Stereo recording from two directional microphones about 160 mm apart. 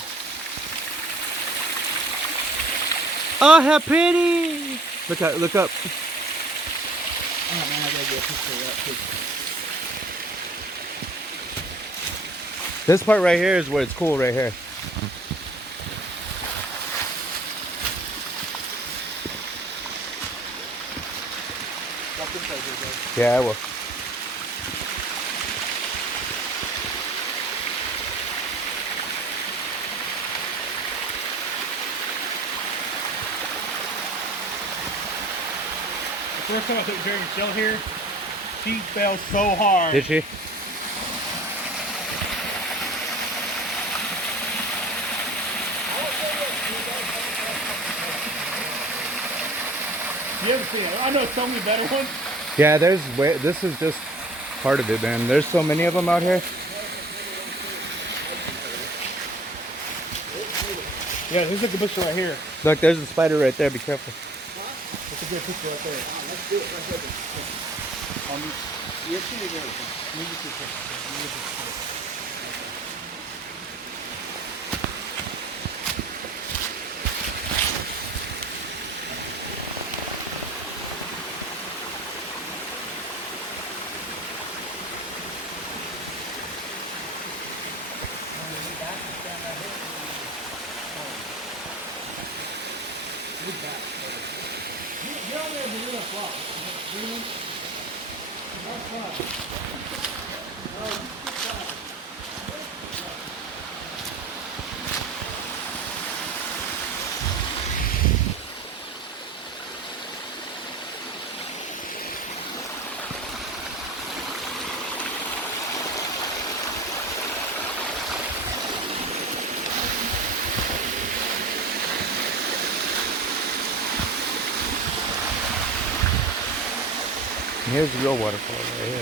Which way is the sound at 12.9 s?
5° left (ahead or behind).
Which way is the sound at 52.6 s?
15° right (ahead or behind).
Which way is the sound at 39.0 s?
55° left (ahead or behind).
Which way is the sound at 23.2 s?
10° left (ahead or behind).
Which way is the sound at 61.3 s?
40° left (ahead or behind).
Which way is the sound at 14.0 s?
15° left (ahead or behind).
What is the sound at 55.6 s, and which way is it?
Speech, 10° left (ahead or behind).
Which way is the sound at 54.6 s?
5° right (ahead or behind).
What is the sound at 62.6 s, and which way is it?
Speech, 10° left (ahead or behind).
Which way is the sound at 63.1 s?
10° right (ahead or behind).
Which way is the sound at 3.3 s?
5° right (ahead or behind).